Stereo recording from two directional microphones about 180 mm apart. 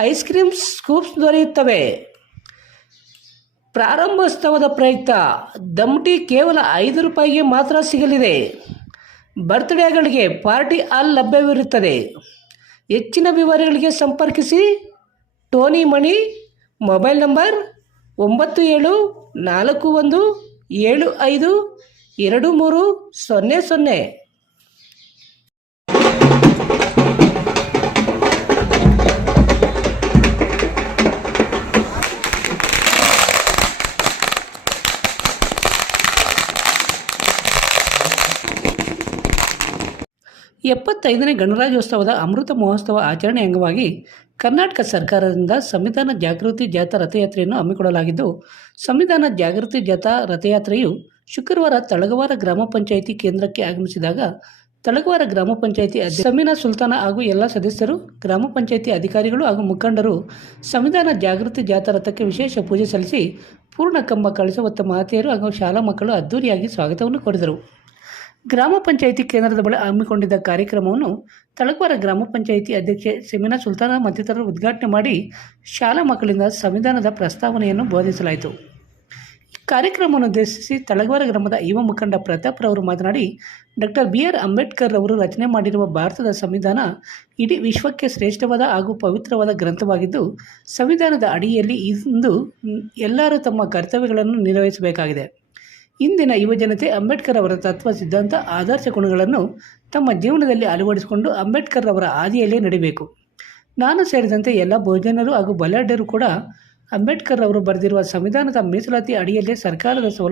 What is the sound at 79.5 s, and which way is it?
Speech, 45° right (ahead or behind).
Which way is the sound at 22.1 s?
45° right (ahead or behind).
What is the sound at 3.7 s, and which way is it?
A woman's voice, 40° right (ahead or behind).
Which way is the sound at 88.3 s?
40° right (ahead or behind).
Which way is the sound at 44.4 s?
40° right (ahead or behind).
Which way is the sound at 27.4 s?
Centre (ahead or behind).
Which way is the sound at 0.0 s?
40° right (ahead or behind).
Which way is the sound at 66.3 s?
35° right (ahead or behind).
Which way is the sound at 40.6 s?
45° right (ahead or behind).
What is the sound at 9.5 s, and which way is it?
A woman's voice, 45° right (ahead or behind).